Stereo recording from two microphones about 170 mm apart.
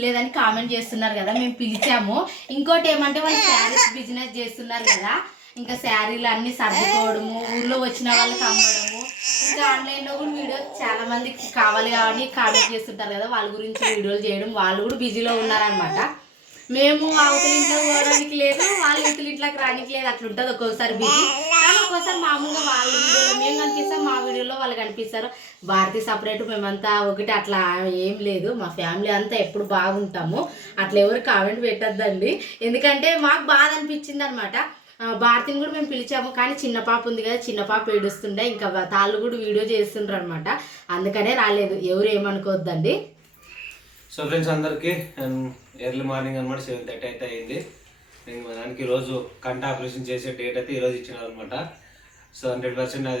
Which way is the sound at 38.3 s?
10° left (ahead or behind).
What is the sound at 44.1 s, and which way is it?
A man's voice, centre (ahead or behind).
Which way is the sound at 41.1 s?
10° left (ahead or behind).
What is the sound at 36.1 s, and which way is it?
A woman's voice, 15° left (ahead or behind).